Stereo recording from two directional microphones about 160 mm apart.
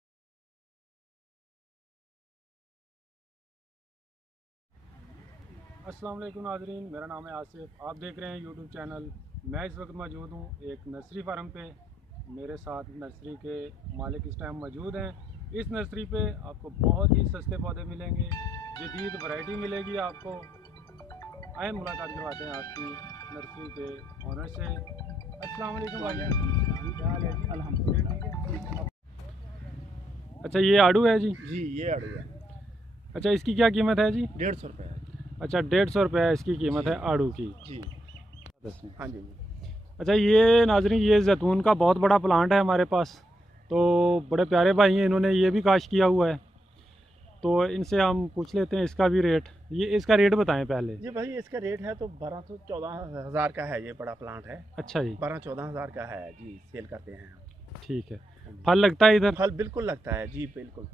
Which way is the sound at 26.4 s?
25° left (ahead or behind).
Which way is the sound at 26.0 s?
20° right (ahead or behind).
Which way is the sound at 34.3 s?
50° right (ahead or behind).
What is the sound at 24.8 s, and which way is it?
Music, 20° left (ahead or behind).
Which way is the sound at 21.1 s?
20° left (ahead or behind).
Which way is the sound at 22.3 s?
25° left (ahead or behind).